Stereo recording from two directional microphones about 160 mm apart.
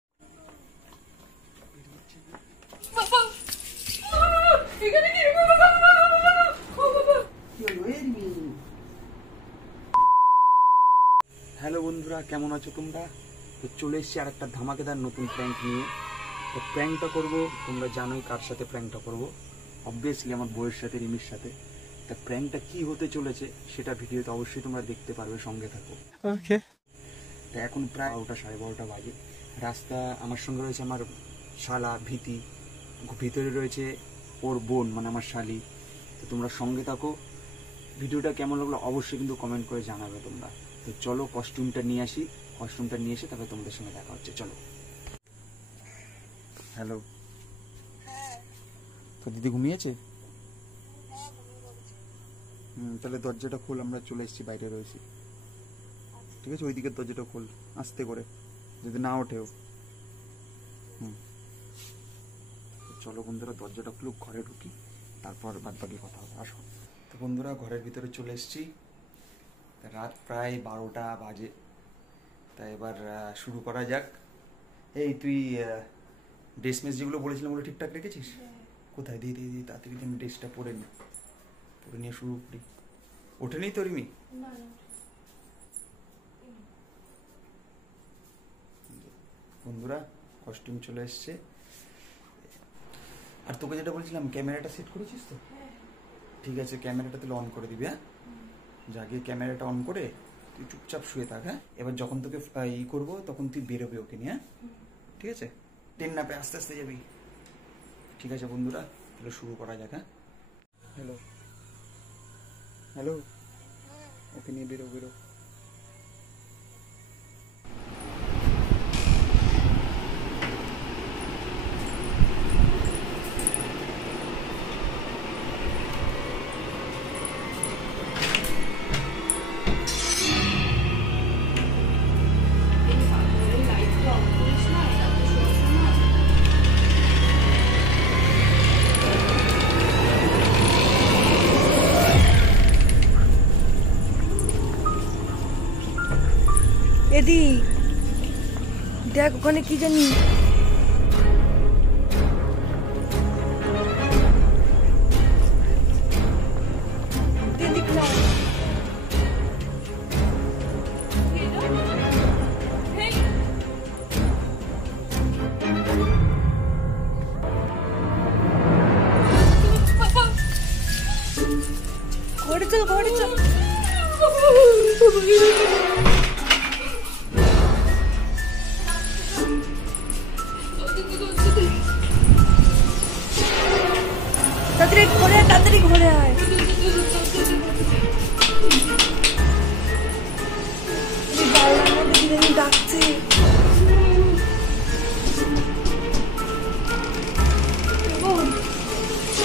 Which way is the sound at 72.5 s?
5° right (ahead or behind).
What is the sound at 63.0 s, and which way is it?
Speech, 15° left (ahead or behind).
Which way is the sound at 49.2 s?
35° left (ahead or behind).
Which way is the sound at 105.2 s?
Centre (ahead or behind).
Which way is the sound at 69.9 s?
5° right (ahead or behind).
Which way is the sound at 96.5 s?
15° right (ahead or behind).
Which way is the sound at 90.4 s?
10° right (ahead or behind).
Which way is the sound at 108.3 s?
5° right (ahead or behind).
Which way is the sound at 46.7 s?
10° left (ahead or behind).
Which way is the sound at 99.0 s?
15° right (ahead or behind).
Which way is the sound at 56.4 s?
20° left (ahead or behind).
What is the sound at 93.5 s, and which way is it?
Speech, 10° right (ahead or behind).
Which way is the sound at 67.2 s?
5° right (ahead or behind).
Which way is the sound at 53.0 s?
15° left (ahead or behind).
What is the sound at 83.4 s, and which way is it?
Speech, centre (ahead or behind).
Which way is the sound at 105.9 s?
15° right (ahead or behind).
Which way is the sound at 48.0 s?
20° left (ahead or behind).